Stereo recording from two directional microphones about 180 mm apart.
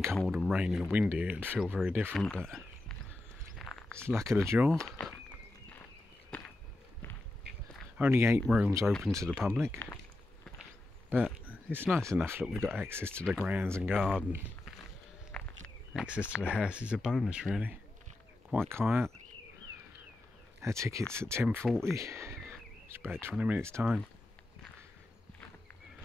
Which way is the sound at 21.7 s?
Centre (ahead or behind).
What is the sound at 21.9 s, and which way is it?
Speech, 15° right (ahead or behind).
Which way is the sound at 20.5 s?
15° right (ahead or behind).